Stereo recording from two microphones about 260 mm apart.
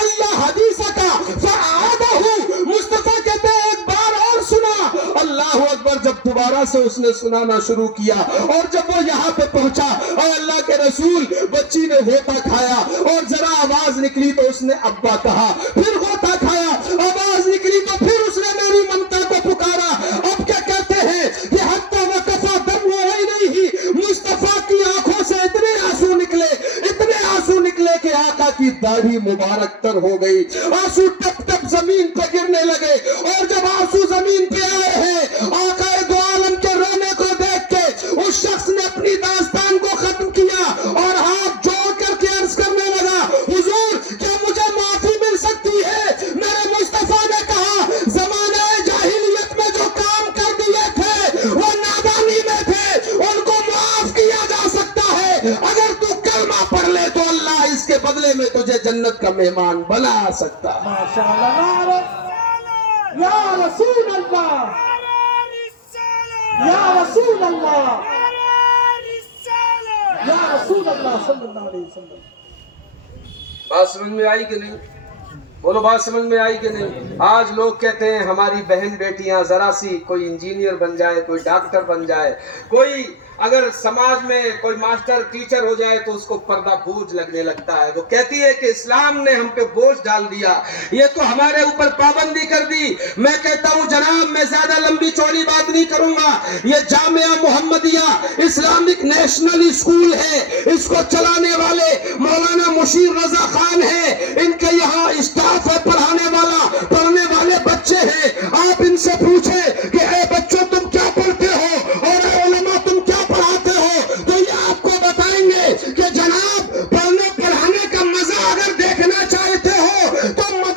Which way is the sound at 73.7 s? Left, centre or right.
Left.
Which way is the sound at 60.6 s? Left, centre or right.
Left.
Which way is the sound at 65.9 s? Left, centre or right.
Left.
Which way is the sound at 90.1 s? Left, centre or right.
Right.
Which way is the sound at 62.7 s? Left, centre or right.
Left.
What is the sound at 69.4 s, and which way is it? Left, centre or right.
Child singing, left.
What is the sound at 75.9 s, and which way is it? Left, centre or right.
A man's voice, left.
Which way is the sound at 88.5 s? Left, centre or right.
Left.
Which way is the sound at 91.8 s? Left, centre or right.
Right.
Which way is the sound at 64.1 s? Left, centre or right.
Left.